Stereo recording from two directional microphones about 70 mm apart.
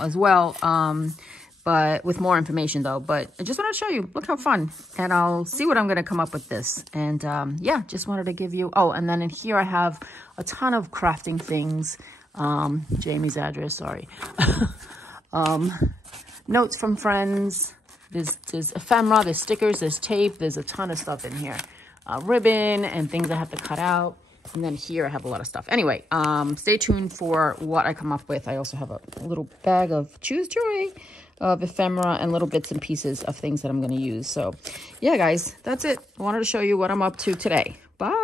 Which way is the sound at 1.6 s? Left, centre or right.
Right.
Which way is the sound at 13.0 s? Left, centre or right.
Right.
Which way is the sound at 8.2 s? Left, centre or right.
Right.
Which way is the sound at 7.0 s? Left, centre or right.
Right.